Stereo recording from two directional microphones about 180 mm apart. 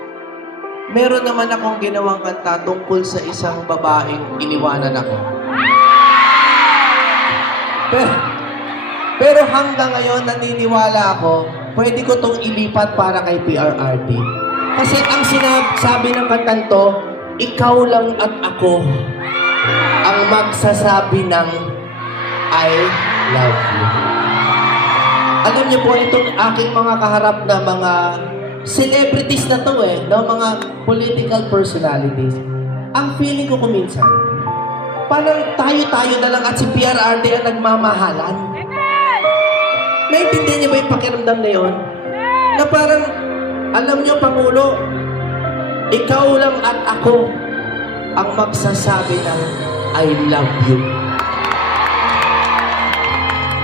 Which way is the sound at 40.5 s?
30° right (ahead or behind).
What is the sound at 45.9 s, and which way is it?
Speech, 25° right (ahead or behind).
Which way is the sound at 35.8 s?
25° right (ahead or behind).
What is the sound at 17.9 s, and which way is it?
A woman's voice, 25° right (ahead or behind).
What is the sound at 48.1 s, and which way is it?
Speech, 25° right (ahead or behind).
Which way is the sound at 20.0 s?
25° right (ahead or behind).